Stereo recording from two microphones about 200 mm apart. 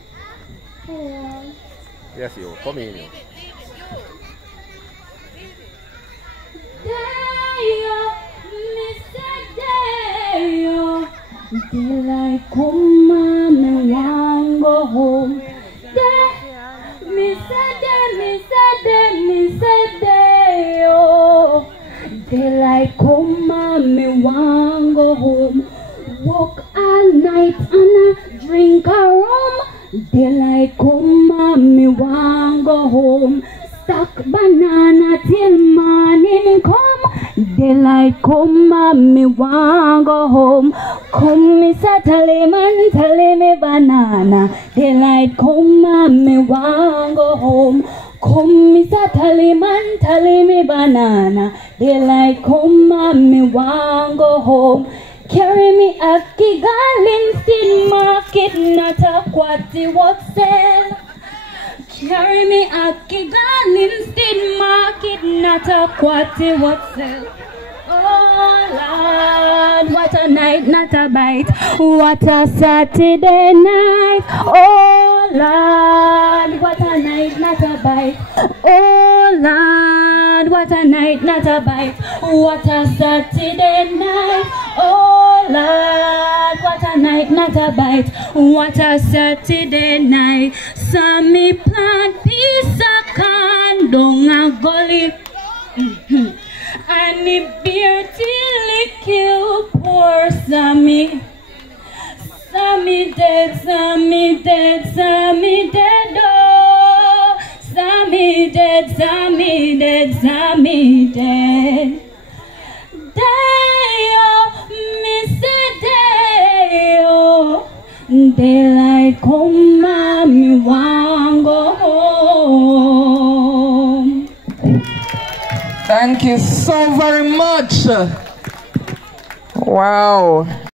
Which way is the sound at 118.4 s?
35° left (ahead or behind).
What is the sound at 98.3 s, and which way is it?
Female singing, 40° left (ahead or behind).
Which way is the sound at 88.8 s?
40° left (ahead or behind).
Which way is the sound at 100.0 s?
40° left (ahead or behind).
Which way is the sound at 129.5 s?
5° right (ahead or behind).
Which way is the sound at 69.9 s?
50° right (ahead or behind).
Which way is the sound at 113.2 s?
35° left (ahead or behind).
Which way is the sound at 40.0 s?
5° right (ahead or behind).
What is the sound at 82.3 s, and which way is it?
Music, 25° left (ahead or behind).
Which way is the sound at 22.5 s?
55° left (ahead or behind).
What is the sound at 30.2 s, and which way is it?
Speech, 50° left (ahead or behind).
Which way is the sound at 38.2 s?
15° right (ahead or behind).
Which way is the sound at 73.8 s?
40° right (ahead or behind).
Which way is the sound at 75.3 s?
55° left (ahead or behind).